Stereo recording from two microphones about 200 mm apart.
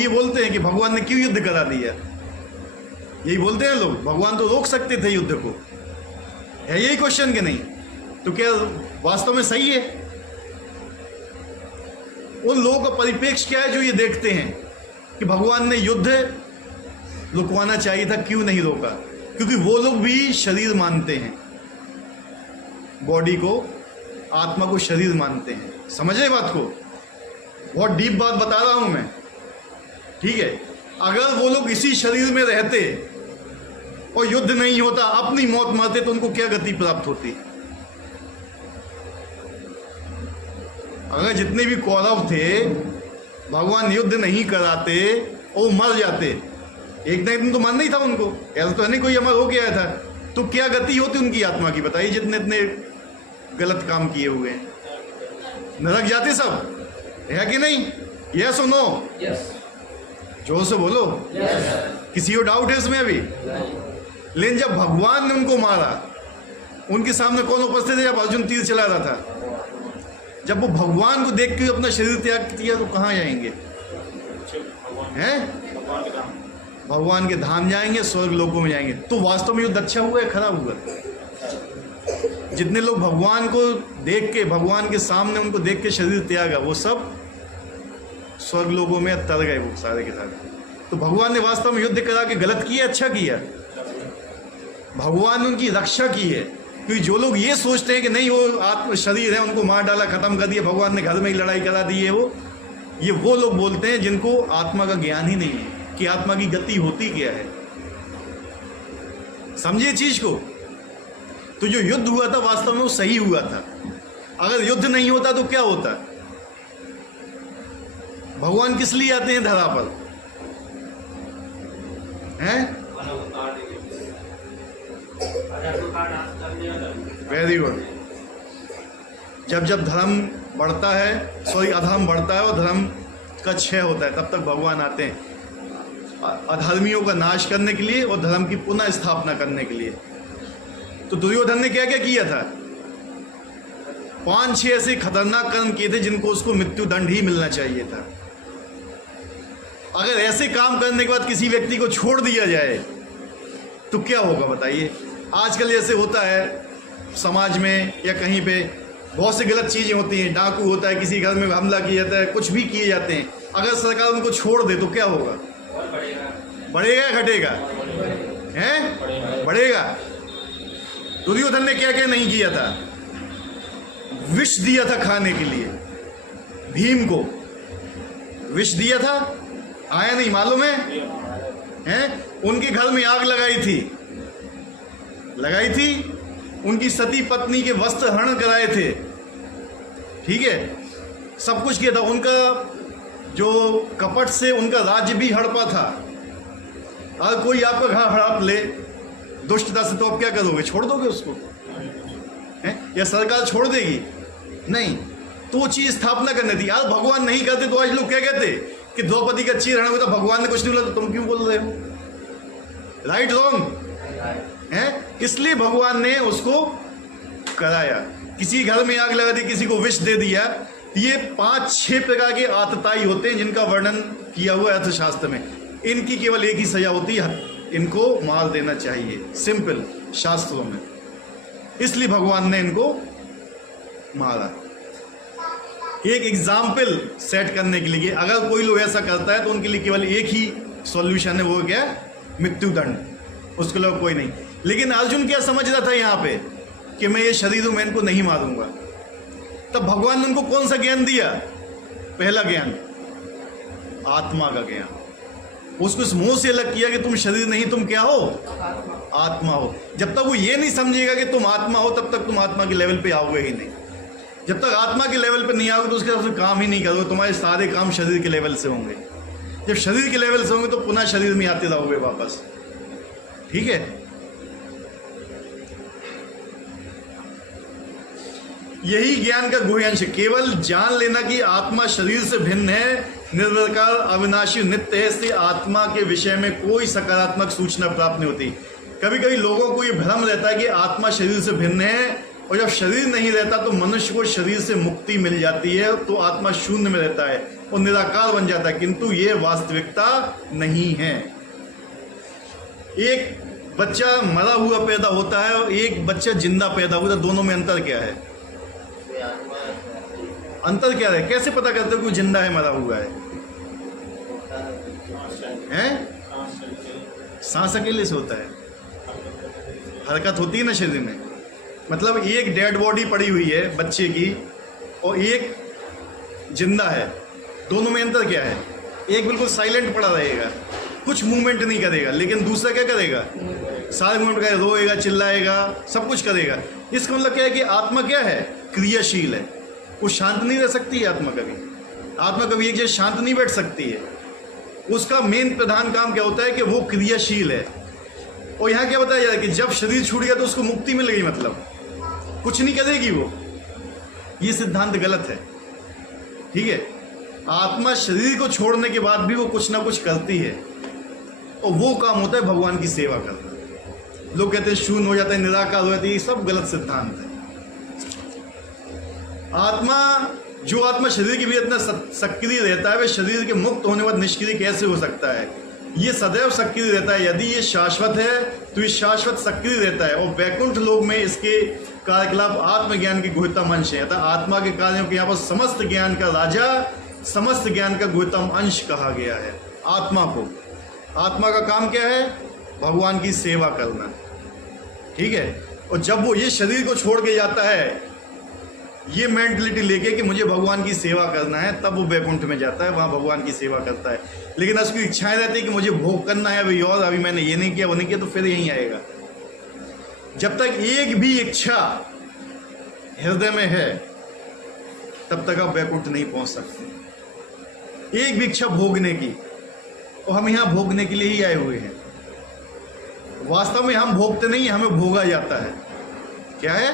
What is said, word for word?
ये बोलते हैं कि भगवान ने क्यों युद्ध करा दिया, यही बोलते हैं लोग। भगवान तो रोक सकते थे युद्ध को, है यही क्वेश्चन कि नहीं? तो क्या वास्तव में सही है? उन लोगों का परिप्रेक्ष्य क्या है जो ये देखते हैं कि भगवान ने युद्ध रुकवाना चाहिए था, क्यों नहीं रोका? क्योंकि वो लोग भी शरीर मानते हैं, बॉडी को, आत्मा को शरीर मानते हैं। समझे बात को? बहुत डीप बात बता रहा हूं मैं, ठीक है? अगर वो लोग इसी शरीर में रहते और युद्ध नहीं होता, अपनी मौत मरते, तो उनको क्या गति प्राप्त होती? अगर जितने भी कौरव थे भगवान युद्ध नहीं कराते और वो मर जाते, एक ना एक दिन तो मरना ही था उनको, ऐसा तो है नहीं कोई अमर हो गया था, तो क्या गति होती उनकी आत्मा की? बताइए, जितने इतने गलत काम किए हुए हैं, नरक जाते सब, है कि नहीं? यस और नो? यस। जोर से बोलो। yes. किसी को डाउट है इसमें अभी? लेकिन जब भगवान ने उनको मारा, उनके सामने कौन उपस्थित है जब अर्जुन तीर चला रहा था? जब वो भगवान को देख के अपना शरीर त्याग किया तो कहाँ जाएंगे? हैं? भगवान के धाम जाएंगे, स्वर्ग लोकों में जाएंगे। तो वास्तव में युद्ध अच्छा हुआ है खराब हुआ? जितने लोग भगवान को देख के, भगवान के सामने उनको देख के शरीर त्यागा, वो सब स्वर्ग लोगों में तर गए, वो सारे के सारे। तो भगवान ने वास्तव में युद्ध करा के गलत किया, अच्छा किया? भगवान ने उनकी रक्षा की है। क्योंकि जो लोग ये सोचते हैं कि नहीं वो आत्म शरीर है, उनको मार डाला, खत्म कर दिया, भगवान ने घर में ही लड़ाई करा दी है, वो ये वो लोग बोलते हैं जिनको आत्मा का ज्ञान ही नहीं है कि आत्मा की गति होती क्या है। समझिए चीज को। तो जो युद्ध हुआ था वास्तव में वो सही हुआ था। अगर युद्ध नहीं होता तो क्या होता? भगवान किस लिए आते हैं धरा पर? हैं? Very good. जब जब धर्म बढ़ता है, सॉरी अधर्म बढ़ता है और धर्म का क्षय होता है, तब तक भगवान आते हैं अधर्मियों का नाश करने के लिए और धर्म की पुनः स्थापना करने के लिए। तो दुर्योधन ने क्या क्या किया था? पांच छह ऐसे खतरनाक कर्म किए थे जिनको उसको मृत्यु दंड ही मिलना चाहिए था। अगर ऐसे काम करने के बाद किसी व्यक्ति को छोड़ दिया जाए तो क्या होगा बताइए? आजकल जैसे होता है समाज में या कहीं पे बहुत सी गलत चीज़ें होती हैं, डाकू होता है, किसी घर में हमला किया जाता है, कुछ भी किए जाते हैं। अगर सरकार उनको छोड़ दे तो क्या होगा? बढ़ेगा या घटेगा? हैं? बढ़ेगा। दुर्योधन ने क्या क्या नहीं किया था? विष दिया था खाने के लिए, भीम को विष दिया था, आया नहीं मालूम है? हैं? उनके घर में आग लगाई थी, लगाई थी उनकी सती पत्नी के वस्त्र हरण कराए थे, ठीक है, सब कुछ किया था। उनका जो कपट से उनका राज्य भी हड़पा था। अगर कोई आपका घर हड़प ले दुष्टता से तो आप क्या करोगे? छोड़ दोगे उसको? हैं? या सरकार छोड़ देगी? नहीं। तो वो चीज स्थापना करनी थी। आज भगवान नहीं करते तो आज लोग क्या कहते कि द्रौपदी का चीर हरण हुआ था, भगवान ने कुछ नहीं बोला, तो तुम क्यों बोल रहे हो? राइट रॉन्ग है? इसलिए भगवान ने उसको कराया। किसी घर में आग लगा दी, किसी को विष दे दिया, ये पांच छह प्रकार के आतताई होते हैं जिनका वर्णन किया हुआ है अर्थशास्त्र में। इनकी केवल एक ही सजा होती है, इनको मार देना चाहिए, सिंपल शास्त्रों में। इसलिए भगवान ने इनको मारा। एक एग्जाम्पल सेट करने के लिए, अगर कोई लोग ऐसा करता है तो उनके लिए केवल एक ही सॉल्यूशन है, वो क्या? मृत्युदंड, उसके लोग कोई नहीं। लेकिन अर्जुन क्या समझ रहा था यहाँ पे कि मैं ये शरीर हूं, मैं इनको नहीं मारूंगा। तब भगवान ने उनको कौन सा ज्ञान दिया? पहला ज्ञान आत्मा का ज्ञान। उसको इस मुंह से अलग किया कि तुम शरीर नहीं, तुम क्या हो? आत्मा हो। जब तक वो ये नहीं समझेगा कि तुम आत्मा हो, तब तक तुम आत्मा के लेवल पे आओगे ही नहीं। जब तक आत्मा के लेवल पे नहीं आओगे तो उसके हिसाब से काम ही नहीं करोगे, तुम्हारे सारे काम शरीर के लेवल से होंगे। जब शरीर के लेवल से होंगे तो पुनः शरीर में आते रहोगे वापस। ठीक है, यही ज्ञान का गुह्य अंश। केवल जान लेना कि आत्मा शरीर से भिन्न है, निर्विकार, अविनाशी, नित्य है, से आत्मा के विषय में कोई सकारात्मक सूचना प्राप्त नहीं होती। कभी कभी लोगों को यह भ्रम रहता है कि आत्मा शरीर से भिन्न है, और जब शरीर नहीं रहता तो मनुष्य को शरीर से मुक्ति मिल जाती है, तो आत्मा शून्य में रहता है और निराकार बन जाता है। किंतु यह वास्तविकता नहीं है। एक बच्चा मरा हुआ पैदा होता है और एक बच्चा जिंदा पैदा हुआ, दोनों में अंतर क्या है? अंतर क्या है? कैसे पता करते हो कि जिंदा है मरा हुआ है? हैं? सांस अकेले से होता है, हरकत होती है ना शरीर में। मतलब एक डेड बॉडी पड़ी हुई है बच्चे की और एक जिंदा है, दोनों में अंतर क्या है? एक बिल्कुल साइलेंट पड़ा रहेगा, कुछ मूवमेंट नहीं करेगा, लेकिन दूसरा क्या करेगा? सारे मूवमेंट करेगा, रोएगा, चिल्लाएगा, सब कुछ करेगा। इसका मतलब क्या है कि आत्मा क्या है? क्रियाशील है। वो शांत नहीं रह सकती है आत्मा कभी। आत्मा कभी एक जगह शांत नहीं बैठ सकती है। उसका मेन प्रधान काम क्या होता है कि वो क्रियाशील है। और यहाँ क्या बताया जा रहा है कि जब शरीर छूट गया तो उसको मुक्ति मिल गई, मतलब कुछ नहीं करेगी वो। ये सिद्धांत गलत है। ठीक है, आत्मा शरीर को छोड़ने के बाद भी वो कुछ ना कुछ करती है, और वो काम होता है भगवान की सेवा करना। लोग कहते हैं शून्य हो जाता है, निराकार हो जाता है, ये सब गलत सिद्धांत है। आत्मा, जो आत्मा शरीर के भी इतना सक्रिय रहता है, वह शरीर के मुक्त होने के बाद निष्क्रिय कैसे हो सकता है? ये सदैव सक्रिय रहता है। यदि ये शाश्वत है तो ये शाश्वत सक्रिय रहता है, और वैकुंठ लोक में इसके कार्यकलाप आत्मज्ञान की गुह्यतम अंश है। अतः आत्मा के कार्यों के यहाँ पर समस्त ज्ञान का राजा, समस्त ज्ञान का गुह्यतम अंश कहा गया है आत्मा को। आत्मा का काम क्या है? भगवान की सेवा करना। ठीक है, और जब वो ये शरीर को छोड़ के जाता है ये मेंटलिटी लेके कि मुझे भगवान की सेवा करना है, तब वो वैकुंठ में जाता है, वहाँ भगवान की सेवा करता है। लेकिन उसकी इच्छाएं रहती है कि मुझे भोग करना है अभी, और अभी मैंने ये नहीं किया, वो नहीं किया, तो फिर यहीं आएगा। जब तक एक भी इच्छा हृदय में है तब तक आप वैकुंठ नहीं पहुंच सकते। एक भी इच्छा भोगने की, और हम यहाँ भोगने के लिए ही आए हुए हैं। वास्तव में हम भोगते नहीं, हमें भोगा जाता है। क्या है?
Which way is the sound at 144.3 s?
60° left (ahead or behind).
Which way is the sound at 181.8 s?
60° left (ahead or behind).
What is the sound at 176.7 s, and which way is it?
A man's voice, 60° left (ahead or behind).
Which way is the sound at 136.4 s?
60° left (ahead or behind).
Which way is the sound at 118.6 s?
65° left (ahead or behind).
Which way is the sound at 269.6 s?
60° left (ahead or behind).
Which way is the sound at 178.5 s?
60° left (ahead or behind).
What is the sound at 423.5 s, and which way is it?
A man's voice, 60° left (ahead or behind).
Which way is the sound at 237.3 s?
60° left (ahead or behind).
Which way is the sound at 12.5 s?
60° left (ahead or behind).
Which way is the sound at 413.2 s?
60° left (ahead or behind).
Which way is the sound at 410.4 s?
60° left (ahead or behind).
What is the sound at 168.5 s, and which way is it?
A man's voice, 65° left (ahead or behind).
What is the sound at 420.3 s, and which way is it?
A man's voice, 60° left (ahead or behind).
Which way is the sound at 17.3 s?
60° left (ahead or behind).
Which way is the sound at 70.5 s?
60° left (ahead or behind).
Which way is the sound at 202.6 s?
60° left (ahead or behind).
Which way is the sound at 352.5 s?
60° left (ahead or behind).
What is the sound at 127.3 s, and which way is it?
A man's voice, 60° left (ahead or behind).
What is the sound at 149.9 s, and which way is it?
A man's voice, 60° left (ahead or behind).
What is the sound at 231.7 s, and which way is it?
A man's voice, 60° left (ahead or behind).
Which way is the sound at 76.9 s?
60° left (ahead or behind).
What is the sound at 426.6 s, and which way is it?
A man's voice, 60° left (ahead or behind).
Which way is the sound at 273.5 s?
65° left (ahead or behind).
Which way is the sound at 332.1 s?
60° left (ahead or behind).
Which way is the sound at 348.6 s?
60° left (ahead or behind).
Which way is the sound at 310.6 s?
60° left (ahead or behind).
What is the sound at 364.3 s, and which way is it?
A man's voice, 60° left (ahead or behind).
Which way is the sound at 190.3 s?
60° left (ahead or behind).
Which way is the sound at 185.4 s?
60° left (ahead or behind).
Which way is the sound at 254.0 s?
60° left (ahead or behind).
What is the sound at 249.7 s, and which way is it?
A man's voice, 60° left (ahead or behind).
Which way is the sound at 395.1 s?
60° left (ahead or behind).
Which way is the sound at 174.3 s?
60° left (ahead or behind).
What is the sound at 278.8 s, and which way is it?
A man's voice, 60° left (ahead or behind).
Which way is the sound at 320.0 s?
60° left (ahead or behind).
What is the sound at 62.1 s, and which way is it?
A man's voice, 60° left (ahead or behind).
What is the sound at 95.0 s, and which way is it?
A man's voice, 60° left (ahead or behind).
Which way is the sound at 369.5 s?
65° left (ahead or behind).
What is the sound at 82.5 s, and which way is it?
A man's voice, 60° left (ahead or behind).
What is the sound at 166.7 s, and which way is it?
A man's voice, 60° left (ahead or behind).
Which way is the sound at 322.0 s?
60° left (ahead or behind).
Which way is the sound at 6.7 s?
65° left (ahead or behind).